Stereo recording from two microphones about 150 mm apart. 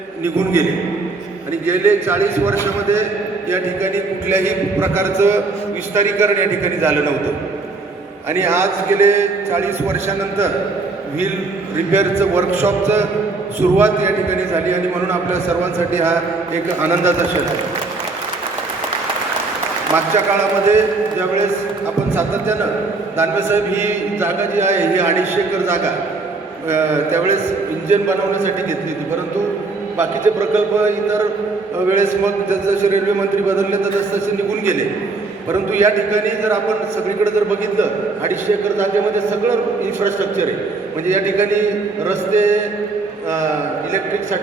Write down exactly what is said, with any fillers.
निघून गेले आणि गेले चाळीस वर्षामध्ये या ठिकाणी कुठल्याही प्रकारचं विस्तारीकरण या ठिकाणी झालं नव्हतं आणि आज गेले चाळीस वर्षानंतर व्हील रिपेअरचं वर्कशॉपचं सुरुवात या ठिकाणी झाली आणि म्हणून आपल्या सर्वांसाठी हा एक आनंदाचा क्षण आहे. मागच्या काळामध्ये ज्यावेळेस आपण सातत्यानं दानवेसाहेब ही जागा जी आहे ही अडीचशे एकर जागा त्यावेळेस इंजिन बनवण्यासाठी घेतली होती, परंतु बाकीचे प्रकल्प इतर वेळेस मग जसजसे रेल्वे मंत्री बदलले तर तसतसे निघून गेले. परंतु या ठिकाणी जर आपण सगळीकडे जर बघितलं अडीचशे एकर जागेमध्ये सगळं इन्फ्रास्ट्रक्चर आहे, म्हणजे या ठिकाणी रस्ते, इलेक्ट्रिकसाठी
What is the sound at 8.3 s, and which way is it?
A man's voice, 15° right (ahead or behind).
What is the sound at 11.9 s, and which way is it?
A man's voice, 15° right (ahead or behind).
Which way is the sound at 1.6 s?
15° right (ahead or behind).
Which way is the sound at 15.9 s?
15° right (ahead or behind).